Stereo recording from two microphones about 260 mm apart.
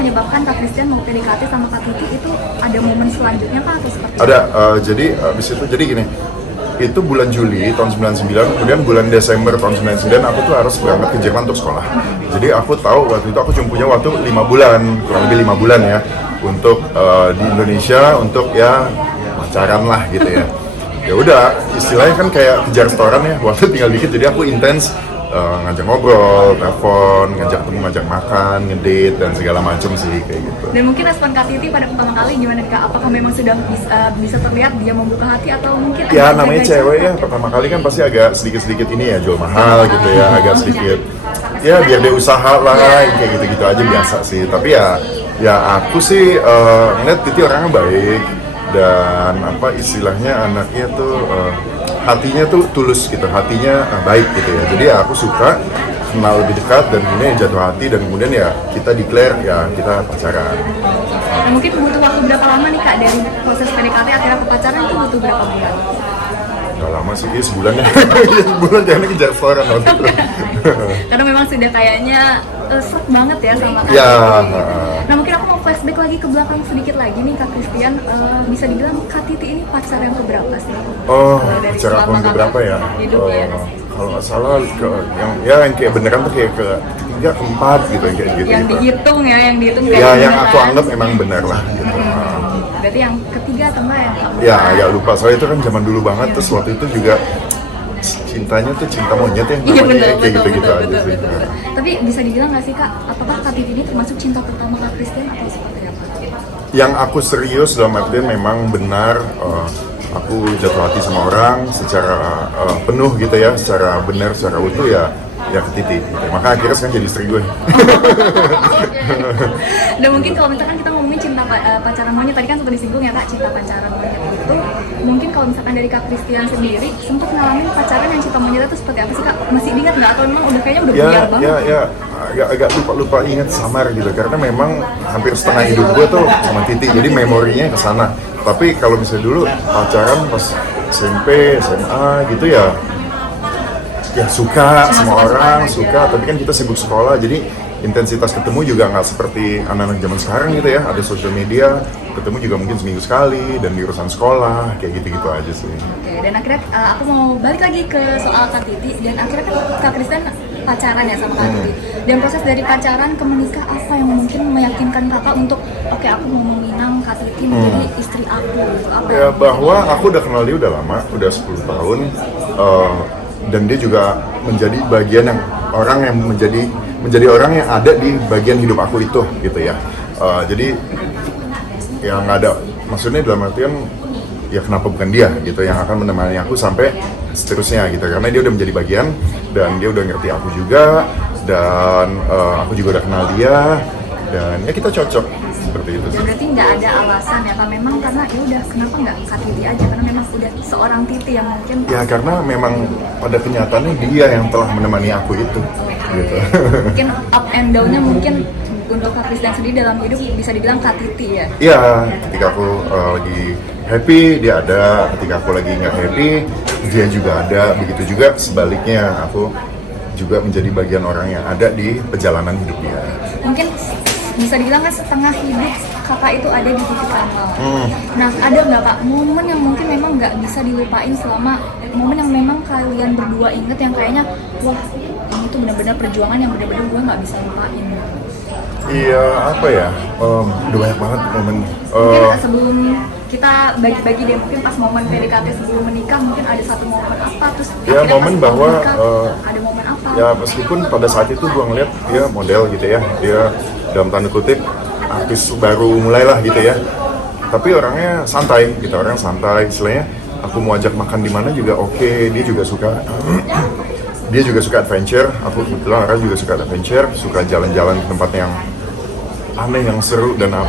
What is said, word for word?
menyebabkan Kak Christian mau P D K T sama Kak Titi itu ada momen selanjutnya Kak atau seperti ada uh, jadi abis itu jadi gini, itu bulan Juli tahun sembilan puluh sembilan, kemudian bulan Desember tahun sembilan puluh sembilan aku tuh harus berangkat ke Jerman untuk sekolah. Jadi aku tahu waktu itu aku cuma punya waktu lima bulan, kurang lebih lima bulan ya, untuk uh, di Indonesia untuk ya pacaran lah gitu ya. Ya udah, istilahnya kan kayak kejar setoran ya, waktu tinggal dikit, jadi aku intens uh, ngajak ngobrol, telepon, ngajak ketemu, ngajak makan, ngedate dan segala macam sih kayak gitu. Dan mungkin respon Kak Titi pada pertama kali gimana Kak? Apakah memang sudah bisa, bisa terlihat dia membuka hati atau mungkin ya namanya cewek ya, pertama kali kan pasti agak sedikit-sedikit ini ya, jual mahal gitu ya, agak sedikit ya biar dia usaha lah, kayak gitu-gitu aja biasa sih. Tapi ya ya aku sih uh, ngeliat Titi orangnya baik dan apa istilahnya anaknya tuh uh, hatinya tuh tulus gitu, hatinya uh, baik gitu ya. Jadi ya aku suka kenal lebih dekat dan kemudian jatuh hati dan kemudian ya kita declare ya kita pacaran. Nah, mungkin butuh waktu berapa lama nih Kak dari proses P D K T akhirnya ke pacaran itu butuh berapa bulan? Gak lama sih, ya sebulan ya. Sebulan kayaknya kejar setoran waktu itu. Karena memang sudah kayaknya uh, seret banget ya sama Kak. Ya. Nah mungkin aku mau flashback lagi ke belakang sedikit lagi nih Kak Christian, uh, bisa dibilang Kak Titi ini pacar yang keberapa sih? Oh, pacar aku yang keberapa ya? Hidup, uh, ya? Kalau nggak salah ke, yang ya yang kayak beneran tuh kayak ke tiga, keempat gitu yang kayak gitu. Yang gitu. Dihitung ya, yang dihitung kayak. Ya yang aku anggap memang benar lah gitu. Hmm. Berarti yang ketiga atau enggak ya? Ya, agak lupa. Soalnya itu kan zaman dulu banget, ya. Terus waktu itu juga cintanya tuh cinta monyet ya, namanya iya, betul, kayak betul, gitu-gitu betul, aja betul, sih. Betul, betul. Tapi bisa dibilang nggak sih Kak, apakah Kak Titi ini termasuk cinta pertama Kak Christian atau seperti apa? Yang aku serius dalam artian memang benar, uh, aku jatuh hati sama orang secara uh, penuh gitu ya, secara benar, secara utuh ya, ya ke Titi. Maka akhirnya sekarang jadi istri gue. Dan mungkin kalau misalkan kita ngomongin cinta uh, pacaran monyet, tadi kan sempat disinggung ya Kak, cinta pacaran monyet itu mungkin kalau misalkan dari Kak Christian sendiri sempat ngalamin pacaran yang cinta monyet itu seperti apa sih Kak? Masih ingat nggak atau memang udah kayaknya udah ya, biar banget? Ya, ya, agak agak lupa lupa ingat samar gitu karena memang hampir setengah hidup gue tuh sama Titi, jadi memorinya ke sana. Tapi kalau misalnya dulu pacaran pas S M P, S M A gitu ya. Ya suka sama orang, suka, tapi kan kita sibuk sekolah, jadi intensitas ketemu juga nggak seperti anak-anak zaman sekarang gitu ya. Ada sosial media, ketemu juga mungkin seminggu sekali, dan di urusan sekolah, kayak gitu-gitu aja sih. Oke, dan akhirnya uh, aku mau balik lagi ke soal Kak Titi, dan akhirnya kan Kak Christian pacaran ya sama Kak hmm. Titi. Dan proses dari pacaran ke menikah apa yang mungkin meyakinkan kakak untuk, oke okay, aku mau meminang Kak Titi menjadi hmm. istri aku? Apa ya, bahwa aku udah kenal dia udah lama, udah sepuluh tahun, uh, dan dia juga menjadi bagian yang orang yang menjadi menjadi orang yang ada di bagian hidup aku itu gitu ya. Uh, jadi yang ada maksudnya dalam artian ya kenapa bukan dia gitu yang akan menemani aku sampai seterusnya gitu, karena dia udah menjadi bagian dan dia udah ngerti aku juga dan uh, aku juga udah kenal dia dan ya kita cocok seperti itu. Dan berarti nggak ada alasan ya Pak, memang karena ya udah kenapa nggak Kak Titi aja, karena memang udah seorang Titi yang mungkin ya karena memang pada kenyataannya dia yang telah menemani aku itu gitu. Mungkin up and down-nya mungkin untuk Kak Christian sendiri dalam hidup bisa dibilang Kak Titi ya? Iya, ketika aku uh, lagi happy dia ada, ketika aku lagi nggak happy dia juga ada, begitu juga sebaliknya aku juga menjadi bagian orang yang ada di perjalanan hidup dia. Mungkin bisa dibilang kan setengah hidup kakak itu ada di titik awal. Hmm. Nah, ada nggak Kak momen yang mungkin memang nggak bisa dilupain selama momen yang memang kalian berdua inget yang kayaknya wah ini tuh benar-benar perjuangan yang benar-benar gue nggak bisa lupain? Iya apa ya? Um, udah banyak banget momen. Mungkin uh, sebelum kita bagi-bagi deh, mungkin pas momen P D K T sebelum menikah mungkin ada satu momen apa terus ya momen bahwa menikah, uh, ada momen apa? Ya meskipun pada saat itu gue ngeliat dia model gitu ya, dia dalam tanda kutip artis baru mulailah gitu ya, tapi orangnya santai gitu, orang santai istilahnya. Aku mau ajak makan di mana juga oke, okay. Dia juga suka dia juga suka adventure, aku kebetulan orang juga suka adventure, suka jalan-jalan ke tempat yang aneh, yang seru dan apa.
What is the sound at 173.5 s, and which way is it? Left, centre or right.
A man's voice, centre.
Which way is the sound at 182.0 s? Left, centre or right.
Centre.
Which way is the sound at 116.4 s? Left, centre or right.
Centre.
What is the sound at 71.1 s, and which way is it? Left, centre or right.
A man's voice, left.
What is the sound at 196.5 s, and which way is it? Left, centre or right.
A woman's voice, left.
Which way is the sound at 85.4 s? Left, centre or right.
Centre.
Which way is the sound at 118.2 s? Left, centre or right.
Left.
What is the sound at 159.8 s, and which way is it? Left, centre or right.
A woman's voice, left.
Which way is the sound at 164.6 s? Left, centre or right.
Left.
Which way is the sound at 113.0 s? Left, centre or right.
Centre.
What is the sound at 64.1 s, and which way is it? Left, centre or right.
A woman's voice, left.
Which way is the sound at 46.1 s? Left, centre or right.
Centre.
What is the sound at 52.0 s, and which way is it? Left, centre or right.
Speech, centre.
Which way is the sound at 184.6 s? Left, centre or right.
Centre.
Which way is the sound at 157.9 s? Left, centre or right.
Left.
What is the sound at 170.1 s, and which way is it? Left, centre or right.
A man's voice, centre.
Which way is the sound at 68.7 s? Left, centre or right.
Centre.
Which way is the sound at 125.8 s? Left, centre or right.
Left.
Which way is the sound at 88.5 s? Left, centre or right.
Left.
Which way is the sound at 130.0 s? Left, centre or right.
Left.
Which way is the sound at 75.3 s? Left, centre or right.
Left.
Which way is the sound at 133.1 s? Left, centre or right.
Centre.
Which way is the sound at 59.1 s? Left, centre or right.
Centre.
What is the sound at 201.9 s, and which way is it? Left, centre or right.
Speech, centre.